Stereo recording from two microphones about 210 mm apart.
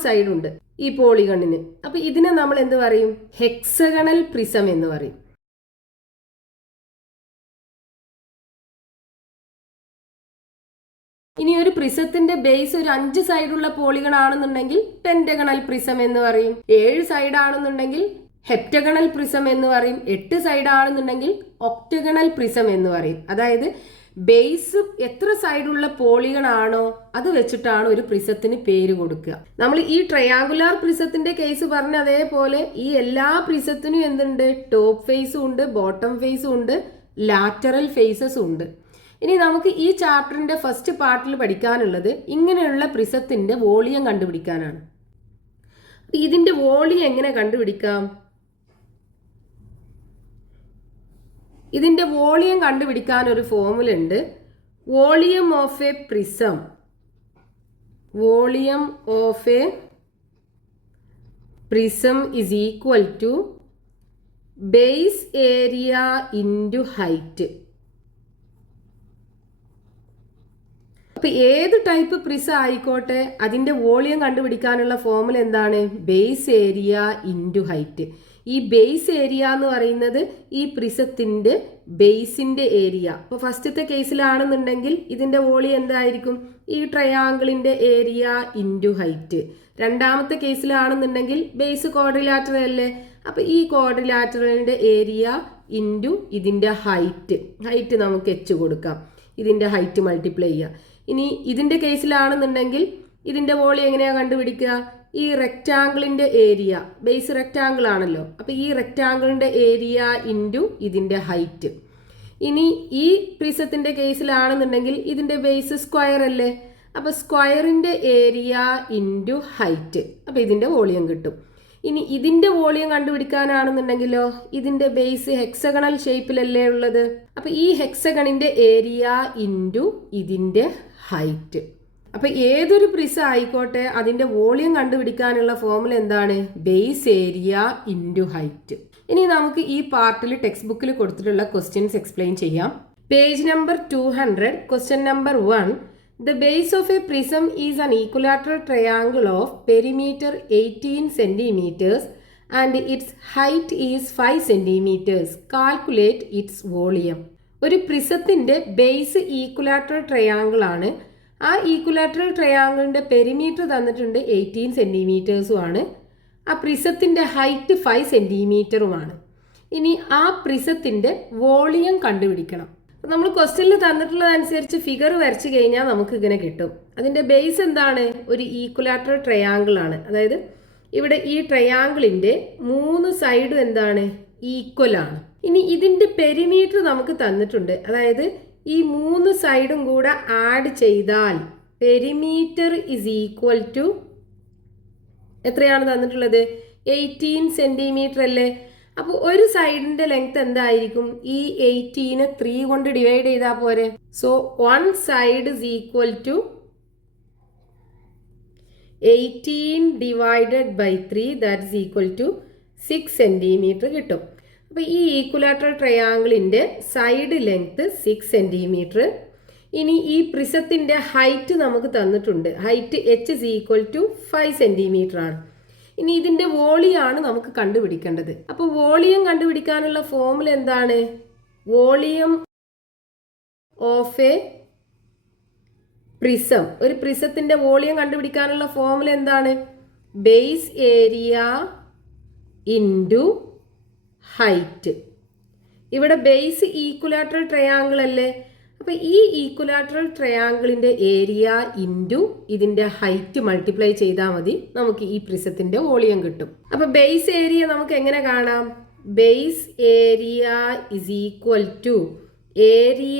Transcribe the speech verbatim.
Side ഉണ്ട് ഈ പോളിഗണിന്. അപ്പൊ ഇതിനെ നമ്മൾ എന്ത് പറയും? ഹെക്സഗണൽ പ്രിസം എന്ന് പറയും. ഇനി ഒരു പ്രിസത്തിന്റെ ബേസ് ഒരു അഞ്ച് സൈഡുള്ള പോളിഗൺ ആണെന്നുണ്ടെങ്കിൽ പെന്റഗണൽ പ്രിസം എന്ന് പറയും. ഏഴ് സൈഡ് ആണെന്നുണ്ടെങ്കിൽ ഹെപ്റ്റഗണൽ പ്രിസം എന്ന് പറയും. എട്ട് സൈഡ് ആണെന്നുണ്ടെങ്കിൽ ഒക്ടഗണൽ പ്രിസം എന്ന് പറയും. അതായത് ബേസ് എത്ര സൈഡുള്ള പോളിഗൺ ആണോ അത് വെച്ചിട്ടാണ് ഒരു പ്രിസത്തിന് പേര് കൊടുക്കുക. നമ്മൾ ഈ ട്രയാങ്കുലാർ പ്രിസത്തിന്റെ കേസ് പറഞ്ഞ അതേപോലെ ഈ എല്ലാ പ്രിസത്തിനും എന്തുണ്ട്? ടോപ്പ് ഫേസും ഉണ്ട്, ബോട്ടം ഫേസും ഉണ്ട്, ലാറ്ററൽ ഫേസസും ഉണ്ട്. ഇനി നമുക്ക് ഈ ചാപ്റ്ററിന്റെ ഫസ്റ്റ് പാർട്ടിൽ പഠിക്കാനുള്ളത് ഇങ്ങനെയുള്ള പ്രിസത്തിന്റെ വോളിയം കണ്ടുപിടിക്കാനാണ്. ഇതിന്റെ വോളിയം എങ്ങനെ കണ്ടുപിടിക്കാം? ഇതിന്റെ വോളിയം കണ്ടുപിടിക്കാൻ ഒരു ഫോർമുല ഉണ്ട്. Volume of A prism volume of A prism is equal to base area into height. അപ്പൊ ഏത് ടൈപ്പ് പ്രിസം ആയിക്കോട്ടെ അതിന്റെ വോളിയം കണ്ടുപിടിക്കാനുള്ള ഫോർമുല എന്താണ്? Base area into height. ഈ ബേസ് ഏരിയ എന്ന് പറയുന്നത് ഈ പ്രിസത്തിന്റെ ബേസിന്റെ ഏരിയ. അപ്പൊ ഫസ്റ്റത്തെ കേസിലാണെന്നുണ്ടെങ്കിൽ ഇതിന്റെ വോളിയം എന്തായിരിക്കും? ഈ ട്രയാങ്കിളിന്റെ ഏരിയ ഇൻറ്റു ഹൈറ്റ്. രണ്ടാമത്തെ കേസിലാണെന്നുണ്ടെങ്കിൽ ബേസ് ക്വാഡ്രിലാറ്ററൽ അല്ലേ, അപ്പൊ ഈ ക്വാഡ്രിലാറ്ററലിന്റെ ഏരിയ ഇൻറ്റു ഇതിന്റെ ഹൈറ്റ്. ഹൈറ്റ് നമുക്ക് എച്ച് കൊടുക്കാം, ഇതിന്റെ ഹൈറ്റ് മൾട്ടിപ്ലൈ ചെയ്യുക. ഇനി ഇതിന്റെ കേസിലാണെന്നുണ്ടെങ്കിൽ ഇതിന്റെ വോളിയം എങ്ങനെയാ കണ്ടുപിടിക്കുക? ഈ റെക്റ്റാങ്കിളിന്റെ ഏരിയ, ബേസ് റെക്റ്റാങ്കിൾ ആണല്ലോ, അപ്പൊ ഈ റെക്റ്റാങ്കിളിന്റെ ഏരിയ ഇൻറ്റു ഇതിന്റെ ഹൈറ്റ്. ഇനി ഈ പ്രിസത്തിന്റെ കേസിലാണെന്നുണ്ടെങ്കിൽ ഇതിന്റെ ബേസ് സ്ക്വയർ അല്ലേ, അപ്പൊ സ്ക്വയറിന്റെ ഏരിയ ഇൻറ്റു ഹൈറ്റ്. അപ്പൊ ഇതിന്റെ വോളിയം കിട്ടും. ഇനി ഇതിന്റെ വോളിയം കണ്ടുപിടിക്കാനാണെന്നുണ്ടെങ്കിലോ ഇതിന്റെ ബേസ് ഹെക്സഗണൽ ഷേപ്പിലല്ലേ ഉള്ളത്, അപ്പൊ ഈ ഹെക്സഗണിന്റെ ഏരിയ ഇൻറ്റു ഇതിന്റെ ഹൈറ്റ്. അപ്പൊ ഏതൊരു പ്രിസം ആയിക്കോട്ടെ അതിന്റെ വോളിയം കണ്ടുപിടിക്കാനുള്ള ഫോർമുല എന്താണ്? Base area into height. ഇനി നമുക്ക് ഈ പാർട്ടിൽ ടെക്സ്റ്റ് ബുക്കിൽ കൊടുത്തിട്ടുള്ള ക്വസ്റ്റ്യൻസ് എക്സ്പ്ലെയിൻ ചെയ്യാം. Page number two hundred, question number one. The base of a prism is an equilateral triangle of perimeter eighteen centimeters and its height is five centimeters. Calculate its volume. ഒരു പ്രിസത്തിന്റെ base equilateral triangle ആണ്. ആ equilateral ട്രയാങ്കിളിന്റെ perimeter തന്നിട്ടുണ്ട് eighteen സെന്റിമീറ്റേഴ്സും ആണ്. ആ പ്രിസത്തിന്റെ height five സെന്റിമീറ്ററുമാണ്. ഇനി ആ പ്രിസത്തിന്റെ volume കണ്ടുപിടിക്കണം. നമ്മൾ ക്വസ്റ്റ്യനിൽ തന്നിട്ടുള്ളതനുസരിച്ച് ഫിഗർ വരച്ചു കഴിഞ്ഞാൽ നമുക്ക് ഇങ്ങനെ കിട്ടും. അതിന്റെ ബേസ് എന്താണ്? ഒരു ഈക്വലാറ്ററൽ ട്രയാങ്കിൾ ആണ്. അതായത് ഇവിടെ ഈ ട്രയാങ്കിളിന്റെ മൂന്ന് സൈഡും എന്താണ്? ഈക്വൽ ആണ്. ഇനി ഇതിന്റെ പെരിമീറ്റർ നമുക്ക് തന്നിട്ടുണ്ട്. അതായത് ഈ മൂന്ന് സൈഡും കൂടെ ആഡ് ചെയ്താൽ പെരിമീറ്റർ ഇസ് ഈക്വൽ ടു എത്രയാണ് തന്നിട്ടുള്ളത്? എയ്റ്റീൻ സെന്റിമീറ്റർ അല്ലേ. അപ്പോൾ ഒരു സൈഡിന്റെ ലെങ്ത് എന്തായിരിക്കും? ഈ എയ്റ്റീനെ ത്രീ കൊണ്ട് ഡിവൈഡ് ചെയ്താൽ പോരെ. So one side is equal to eighteen divided by three, that is equal to six centimetre കിട്ടും. അപ്പോൾ ഈ ഈക്വലാറ്ററൽ ട്രയാങ്കിളിന്റെ സൈഡ് ലെങ്ത് സിക്സ് സെന്റിമീറ്റർ. ഇനി ഈ പ്രിസത്തിന്റെ ഹൈറ്റ് നമുക്ക് തന്നിട്ടുണ്ട്. Height H is equal to five centimetre ആണ്. ഇനി ഇതിന്റെ വോളിയാണ് നമുക്ക് കണ്ടുപിടിക്കേണ്ടത്. അപ്പോൾ വോളിയം കണ്ടുപിടിക്കാനുള്ള ഫോർമുല എന്താണ്? Volume of A prism. ഒരു പ്രിസത്തിന്റെ വോളിയം കണ്ടുപിടിക്കാനുള്ള ഫോർമുല എന്താണ്? Base area into height. ഇവിടെ ബേസ് ഈക്വലാറ്ററൽ ട്രയാങ്കിൾ അല്ലേ, അപ്പൊ ഈ ഈക്വലാറ്ററൽ ട്രയാങ്കിളിന്റെ ഏരിയ ഇൻറ്റു ഇതിന്റെ ഹൈറ്റ് മൾട്ടിപ്ലൈ ചെയ്താൽ മതി, നമുക്ക് ഈ പ്രിസത്തിന്റെ വോളിയം കിട്ടും. അപ്പൊ ബേസ് ഏരിയ നമുക്ക് എങ്ങനെ കാണാം? Base area is equal to area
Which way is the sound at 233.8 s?
55° left (ahead or behind).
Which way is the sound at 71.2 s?
55° left (ahead or behind).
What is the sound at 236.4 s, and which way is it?
A woman's voice, 55° left (ahead or behind).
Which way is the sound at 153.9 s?
60° left (ahead or behind).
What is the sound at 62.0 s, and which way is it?
Speech, 60° left (ahead or behind).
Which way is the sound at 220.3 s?
55° left (ahead or behind).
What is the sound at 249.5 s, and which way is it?
A woman's voice, 55° left (ahead or behind).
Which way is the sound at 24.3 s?
60° left (ahead or behind).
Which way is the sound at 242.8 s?
55° left (ahead or behind).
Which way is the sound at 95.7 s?
60° left (ahead or behind).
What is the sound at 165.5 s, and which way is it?
A woman's voice, 60° left (ahead or behind).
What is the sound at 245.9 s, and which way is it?
A woman's voice, 50° left (ahead or behind).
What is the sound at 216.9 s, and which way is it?
A woman's voice, 55° left (ahead or behind).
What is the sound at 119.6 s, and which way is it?
A woman's voice, 60° left (ahead or behind).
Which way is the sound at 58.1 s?
55° left (ahead or behind).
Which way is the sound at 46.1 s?
55° left (ahead or behind).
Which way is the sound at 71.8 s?
60° left (ahead or behind).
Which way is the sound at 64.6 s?
55° left (ahead or behind).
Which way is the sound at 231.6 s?
55° left (ahead or behind).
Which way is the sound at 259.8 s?
60° left (ahead or behind).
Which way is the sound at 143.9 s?
60° left (ahead or behind).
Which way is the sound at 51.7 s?
55° left (ahead or behind).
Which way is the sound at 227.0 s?
55° left (ahead or behind).